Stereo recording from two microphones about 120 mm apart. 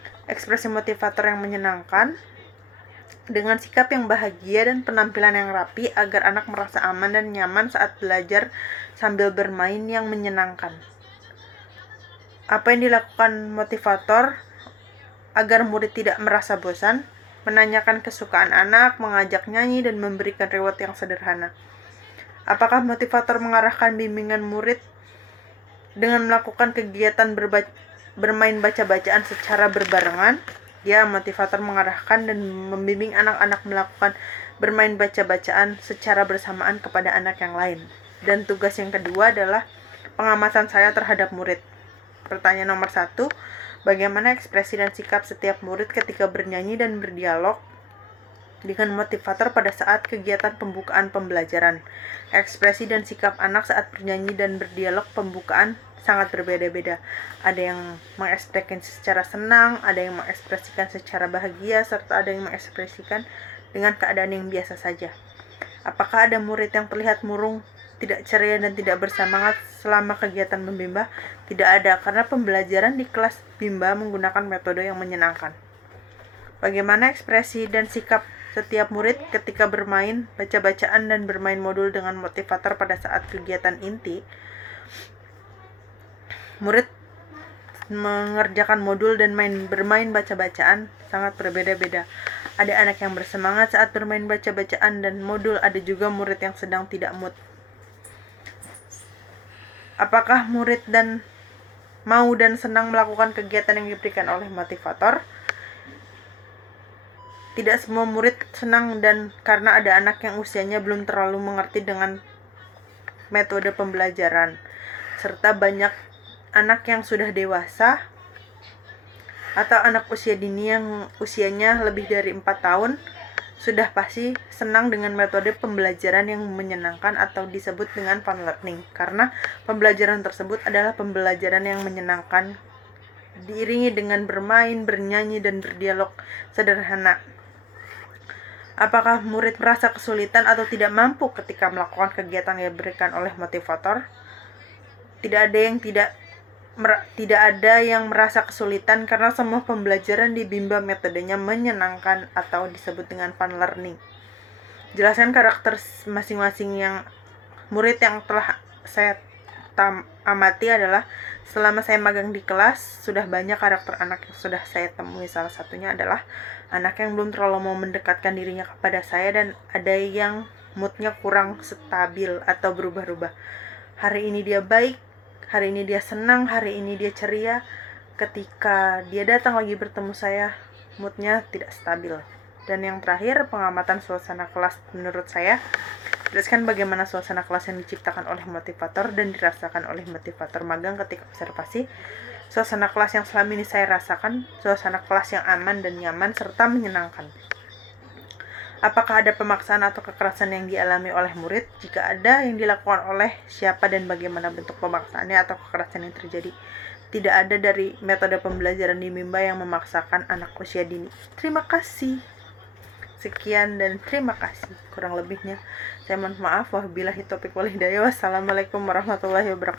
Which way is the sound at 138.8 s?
45° left (ahead or behind).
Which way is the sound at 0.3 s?
20° right (ahead or behind).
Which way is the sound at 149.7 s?
25° right (ahead or behind).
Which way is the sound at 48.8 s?
35° left (ahead or behind).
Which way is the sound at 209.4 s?
35° left (ahead or behind).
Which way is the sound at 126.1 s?
45° left (ahead or behind).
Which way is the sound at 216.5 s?
35° left (ahead or behind).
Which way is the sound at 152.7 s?
25° right (ahead or behind).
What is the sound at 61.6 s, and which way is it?
Speech, 20° right (ahead or behind).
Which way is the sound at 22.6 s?
25° right (ahead or behind).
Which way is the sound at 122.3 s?
50° left (ahead or behind).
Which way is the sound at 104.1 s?
50° left (ahead or behind).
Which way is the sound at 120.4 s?
25° right (ahead or behind).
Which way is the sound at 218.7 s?
35° left (ahead or behind).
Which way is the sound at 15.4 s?
25° right (ahead or behind).